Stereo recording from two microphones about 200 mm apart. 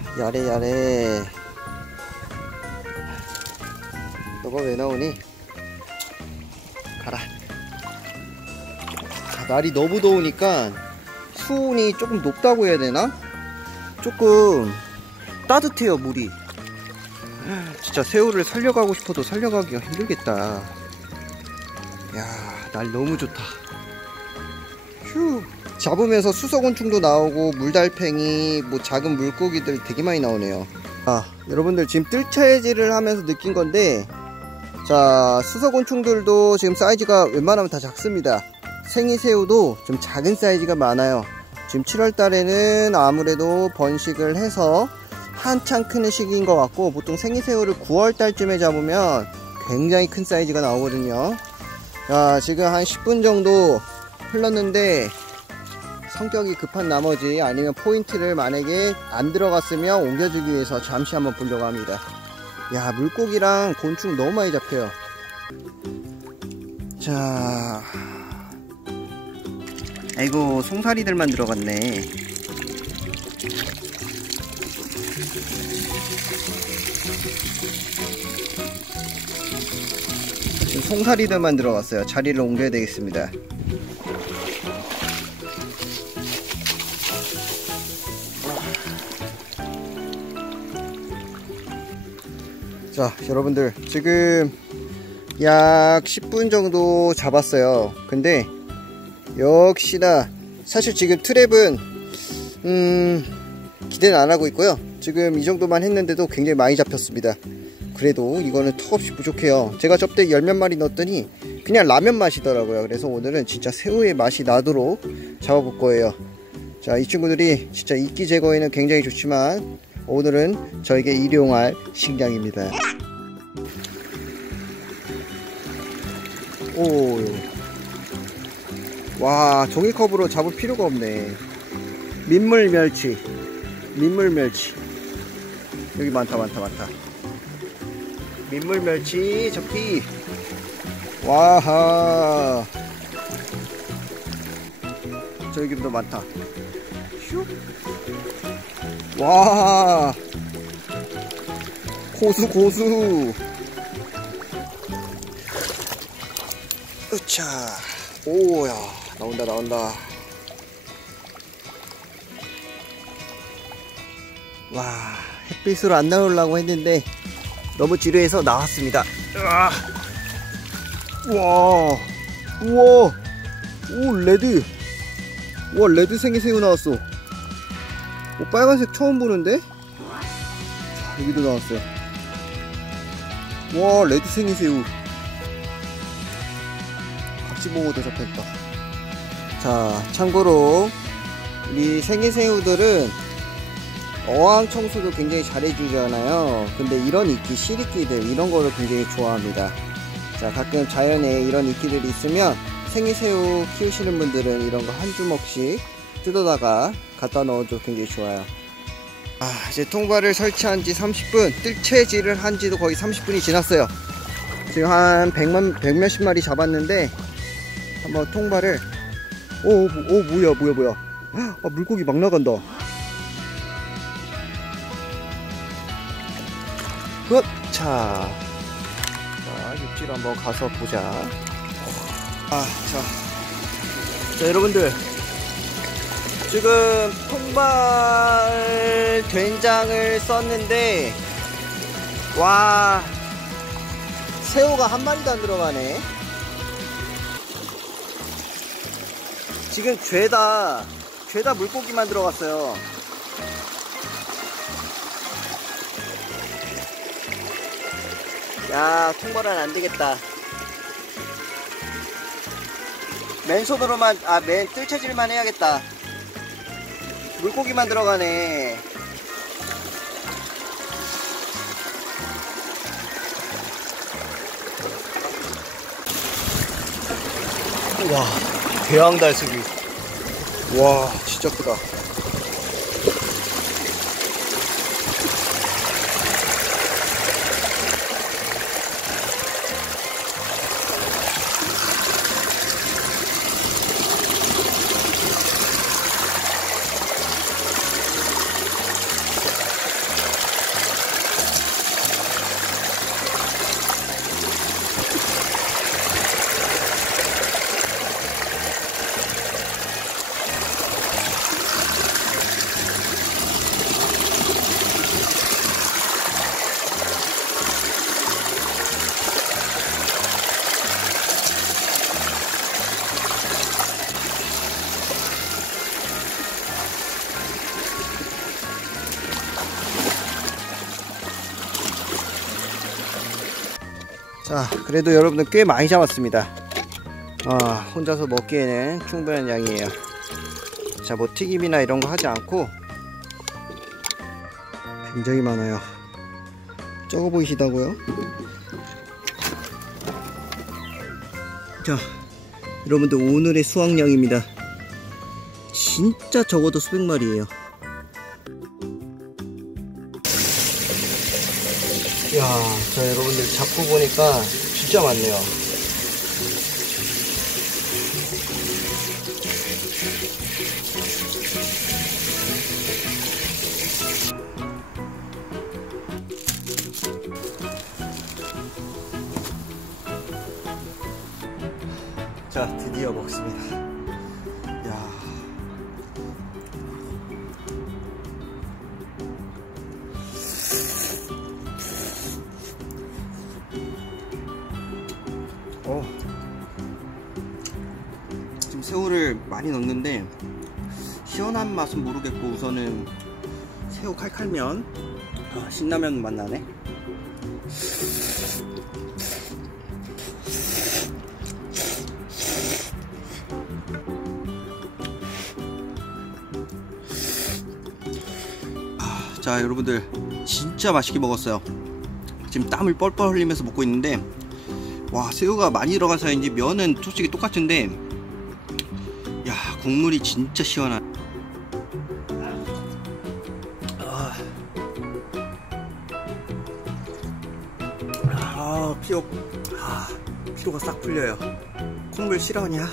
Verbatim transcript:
やれやれ。너가 왜 나오니? 가라. 날이 너무 더우니까 수온이 조금 높다고 해야 되나? 조금 따뜻해요, 물이. 진짜 새우를 살려가고 싶어도 살려가기가 힘들겠다. 야, 날 너무 좋다. 휴. 잡으면서 수소곤충도 나오고 물달팽이, 뭐 작은 물고기들 되게 많이 나오네요. 아, 여러분들 지금 뜰채질을 하면서 느낀 건데, 자, 수소곤충들도 지금 사이즈가 웬만하면 다 작습니다. 생이새우도 좀 작은 사이즈가 많아요. 지금 칠월 달에는 아무래도 번식을 해서 한창 크는 시기인 것 같고, 보통 생이새우를 구월 달쯤에 잡으면 굉장히 큰 사이즈가 나오거든요. 자, 지금 한 십 분 정도 흘렀는데 성격이 급한 나머지, 아니면 포인트를 만약에 안 들어갔으면 옮겨주기 위해서 잠시 한번 보려고 합니다. 야, 물고기랑 곤충 너무 많이 잡혀요. 자, 아이고, 송사리들만 들어갔네. 지금 송사리들만 들어갔어요. 자리를 옮겨야 되겠습니다. 자, 여러분들 지금 약 십 분 정도 잡았어요. 근데 역시나 사실 지금 트랩은 음 기대는 안 하고 있고요. 지금 이 정도만 했는데도 굉장히 많이 잡혔습니다. 그래도 이거는 턱없이 부족해요. 제가 접대 열몇 마리 넣었더니 그냥 라면 맛이더라고요. 그래서 오늘은 진짜 새우의 맛이 나도록 잡아볼 거예요. 자, 이 친구들이 진짜 이끼 제거에는 굉장히 좋지만 오늘은 저에게 일용할 식량입니다. 오, 와, 종이컵으로 잡을 필요가 없네. 민물 멸치, 민물 멸치. 여기 많다 많다 많다. 민물 멸치 접기. 와하, 저기도 많다. 슉. 와, 고수 고수. 으차. 오야, 나온다 나온다. 와, 햇빛으로 안 나오려고 했는데 너무 지루해서 나왔습니다. 으아. 우와, 우와, 오, 레드. 우와, 레드 생이새우 나왔어. 오, 빨간색 처음 보는데? 자, 여기도 나왔어요. 와, 레드 생이새우. 각지봉어도 잡혔다. 자, 참고로 이 생이새우들은 어항 청소도 굉장히 잘해주잖아요. 근데 이런 이끼, 실이끼들, 이런 거를 굉장히 좋아합니다. 자, 가끔 자연에 이런 이끼들이 있으면 생이새우 키우시는 분들은 이런 거 한 주먹씩 뜯어다가 갖다 넣어도 굉장히 좋아요. 아, 이제 통발을 설치한 지 삼십 분, 뜰채질을 한 지도 거의 삼십 분이 지났어요. 지금 한 백만, 백몇십 마리 잡았는데 한번 통발을, 오, 오, 뭐야 뭐야 뭐야. 아, 물고기 막 나간다. 굿! 자, 자 육지로 한번 가서 보자. 아, 자, 자 여러분들 지금 통발 된장을 썼는데 와 새우가 한 마리도 안 들어가네. 지금 죄다 죄다 물고기만 들어갔어요. 야 통발은 안 되겠다. 맨손으로만 아 맨 뜰채질만 해야겠다. 물고기만 들어가네. 와 대왕달수기. 와 진짜 크다. 자 그래도 여러분들 꽤 많이 잡았습니다. 어, 혼자서 먹기에는 충분한 양이에요. 자 뭐 튀김이나 이런 거 하지 않고 굉장히 많아요. 적어 보이시다고요? 자 여러분들 오늘의 수확량입니다. 진짜 적어도 수백 마리예요. 이야, 자 여러분들 잡고 보니까 진짜 많네요. 자 드디어 먹습니다. 이야. 어. 지금 새우를 많이 넣었는데 시원한 맛은 모르겠고 우선은 새우 칼칼면 아, 신라면 맛 나네. 아, 자 여러분들 진짜 맛있게 먹었어요. 지금 땀을 뻘뻘 흘리면서 먹고 있는데 와 새우가 많이 들어가서인지 면은 솔직히 똑같은데 야 국물이 진짜 시원한. 아, 아 피로 아 피로가 싹 풀려요. 콩물 싫어하냐?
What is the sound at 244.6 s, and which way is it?
Speech, 20° left (ahead or behind).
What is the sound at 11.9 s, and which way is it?
Speech, 15° left (ahead or behind).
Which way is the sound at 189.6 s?
20° right (ahead or behind).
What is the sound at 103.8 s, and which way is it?
Speech, 20° left (ahead or behind).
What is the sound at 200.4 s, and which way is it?
Speech, 30° right (ahead or behind).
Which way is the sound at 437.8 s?
5° left (ahead or behind).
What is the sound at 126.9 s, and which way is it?
Speech, 15° left (ahead or behind).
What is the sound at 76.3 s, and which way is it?
Music, 15° right (ahead or behind).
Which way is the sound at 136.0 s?
10° left (ahead or behind).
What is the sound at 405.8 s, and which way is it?
Speech, 10° left (ahead or behind).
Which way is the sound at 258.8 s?
15° left (ahead or behind).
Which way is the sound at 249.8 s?
10° left (ahead or behind).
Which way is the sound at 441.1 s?
15° left (ahead or behind).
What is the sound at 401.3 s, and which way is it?
Speech, 15° left (ahead or behind).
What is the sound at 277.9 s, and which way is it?
Speech, 5° left (ahead or behind).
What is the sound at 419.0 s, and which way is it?
Music, centre (ahead or behind).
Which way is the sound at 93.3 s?
15° left (ahead or behind).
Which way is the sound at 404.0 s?
15° left (ahead or behind).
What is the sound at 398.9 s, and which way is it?
Speech, 15° left (ahead or behind).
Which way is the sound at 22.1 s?
Centre (ahead or behind).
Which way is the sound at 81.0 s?
5° right (ahead or behind).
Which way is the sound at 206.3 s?
30° right (ahead or behind).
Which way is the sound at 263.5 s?
15° left (ahead or behind).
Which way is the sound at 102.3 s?
20° left (ahead or behind).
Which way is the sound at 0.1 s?
Centre (ahead or behind).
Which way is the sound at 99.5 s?
15° left (ahead or behind).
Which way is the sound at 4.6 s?
5° right (ahead or behind).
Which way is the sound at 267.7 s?
15° left (ahead or behind).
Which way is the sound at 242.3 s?
5° left (ahead or behind).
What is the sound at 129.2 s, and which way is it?
Speech, 10° left (ahead or behind).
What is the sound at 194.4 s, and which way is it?
Speech, 30° right (ahead or behind).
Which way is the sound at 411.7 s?
Centre (ahead or behind).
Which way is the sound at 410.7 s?
5° left (ahead or behind).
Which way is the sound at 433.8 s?
5° left (ahead or behind).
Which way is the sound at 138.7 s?
5° left (ahead or behind).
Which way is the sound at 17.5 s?
5° right (ahead or behind).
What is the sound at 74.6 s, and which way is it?
Music, 15° right (ahead or behind).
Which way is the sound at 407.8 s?
5° left (ahead or behind).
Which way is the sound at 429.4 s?
Centre (ahead or behind).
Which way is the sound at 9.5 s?
20° left (ahead or behind).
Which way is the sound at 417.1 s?
5° left (ahead or behind).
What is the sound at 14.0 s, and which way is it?
Speech, 10° right (ahead or behind).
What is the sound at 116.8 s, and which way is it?
Speech, 15° left (ahead or behind).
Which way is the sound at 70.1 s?
5° left (ahead or behind).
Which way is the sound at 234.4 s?
5° left (ahead or behind).